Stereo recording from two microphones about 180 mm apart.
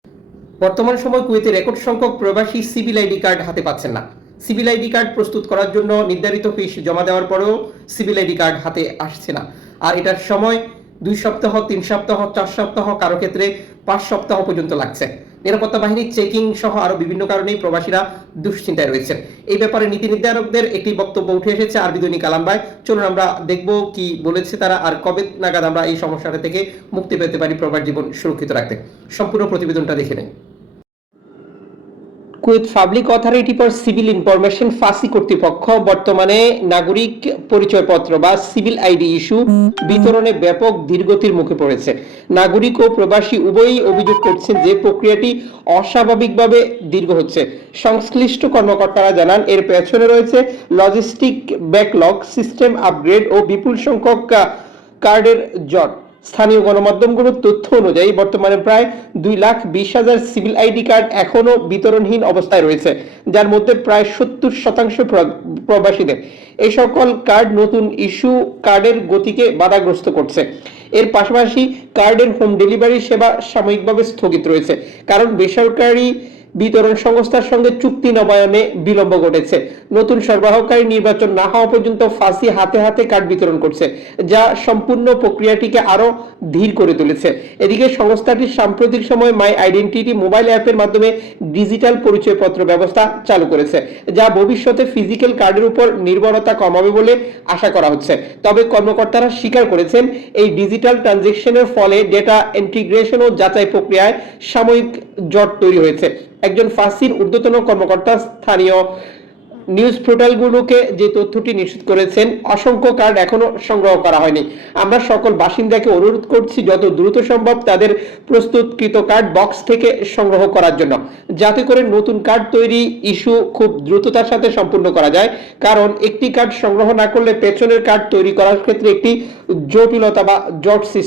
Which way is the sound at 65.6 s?
30° right (ahead or behind).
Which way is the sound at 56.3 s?
25° right (ahead or behind).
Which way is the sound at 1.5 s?
20° left (ahead or behind).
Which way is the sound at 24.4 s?
20° left (ahead or behind).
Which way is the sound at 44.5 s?
30° right (ahead or behind).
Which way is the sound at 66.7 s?
45° right (ahead or behind).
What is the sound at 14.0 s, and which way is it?
Speech, 20° left (ahead or behind).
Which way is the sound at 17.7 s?
20° left (ahead or behind).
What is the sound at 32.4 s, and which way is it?
Speech, 30° right (ahead or behind).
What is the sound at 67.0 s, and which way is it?
A man's voice, 25° right (ahead or behind).